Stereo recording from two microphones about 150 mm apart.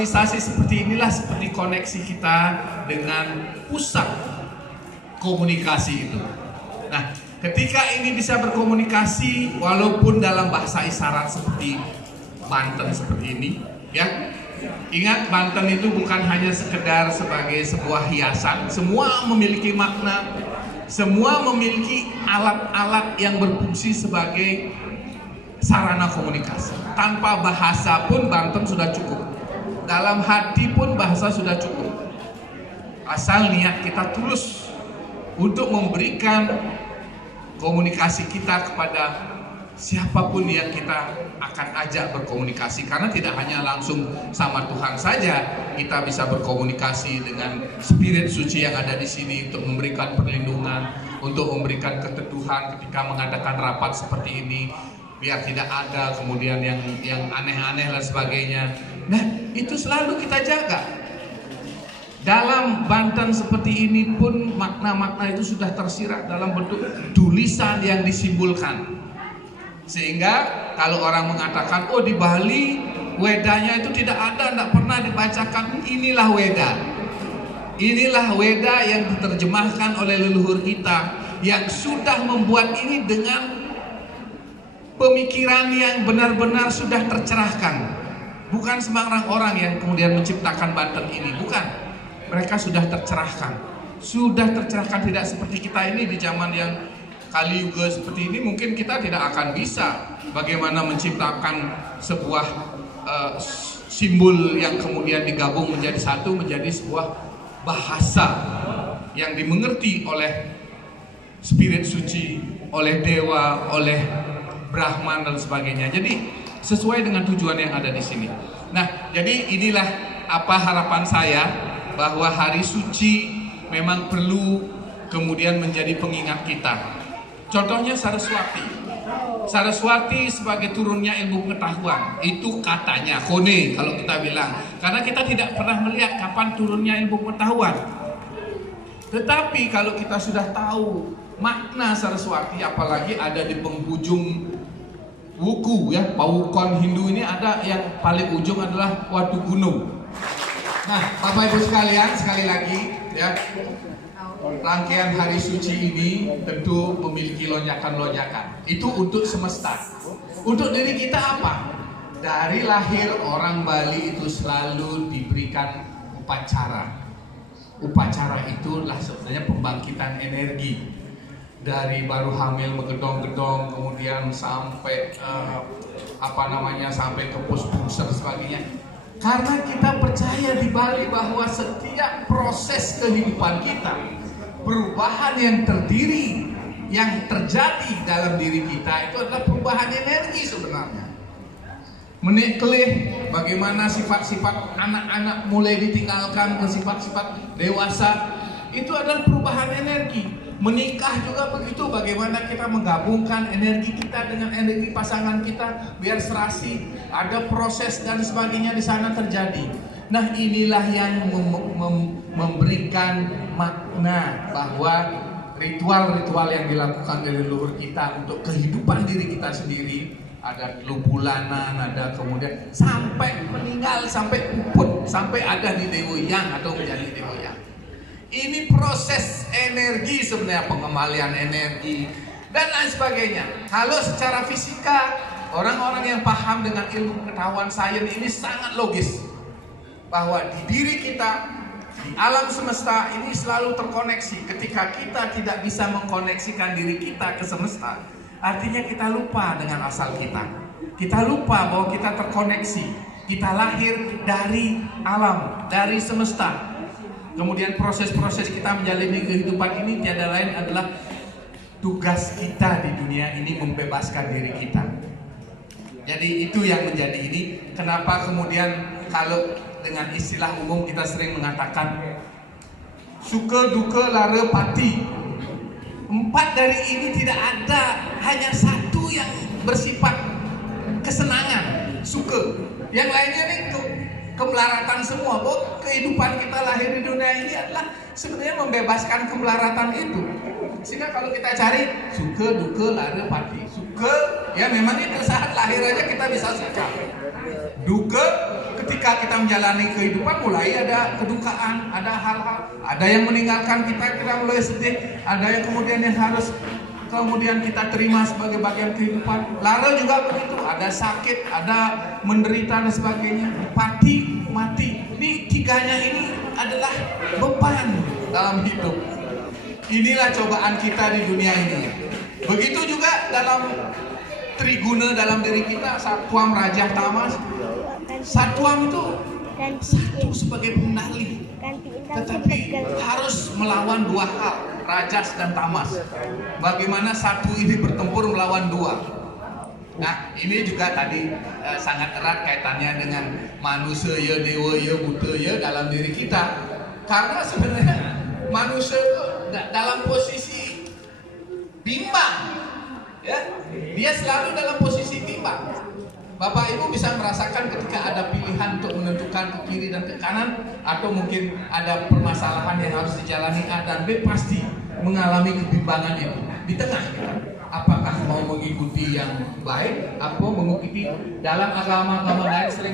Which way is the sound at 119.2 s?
10° right (ahead or behind).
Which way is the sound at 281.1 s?
25° left (ahead or behind).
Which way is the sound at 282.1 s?
20° left (ahead or behind).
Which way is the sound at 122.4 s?
10° right (ahead or behind).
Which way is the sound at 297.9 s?
20° left (ahead or behind).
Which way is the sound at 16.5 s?
10° right (ahead or behind).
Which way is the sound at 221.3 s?
25° left (ahead or behind).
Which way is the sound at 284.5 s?
20° left (ahead or behind).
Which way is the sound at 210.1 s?
30° left (ahead or behind).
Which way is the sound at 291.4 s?
25° left (ahead or behind).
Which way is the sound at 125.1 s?
10° right (ahead or behind).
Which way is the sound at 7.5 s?
Centre (ahead or behind).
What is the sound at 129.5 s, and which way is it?
A man's voice, 5° right (ahead or behind).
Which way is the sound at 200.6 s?
30° left (ahead or behind).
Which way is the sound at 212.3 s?
25° left (ahead or behind).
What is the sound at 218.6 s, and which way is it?
A man's voice, 30° left (ahead or behind).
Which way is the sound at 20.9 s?
20° right (ahead or behind).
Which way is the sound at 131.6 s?
10° right (ahead or behind).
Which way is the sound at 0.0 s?
Centre (ahead or behind).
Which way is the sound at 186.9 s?
25° left (ahead or behind).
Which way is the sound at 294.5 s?
20° left (ahead or behind).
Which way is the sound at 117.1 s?
10° right (ahead or behind).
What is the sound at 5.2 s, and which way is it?
A man's voice, centre (ahead or behind).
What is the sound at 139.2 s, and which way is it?
A man's voice, 5° right (ahead or behind).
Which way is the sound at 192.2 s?
20° left (ahead or behind).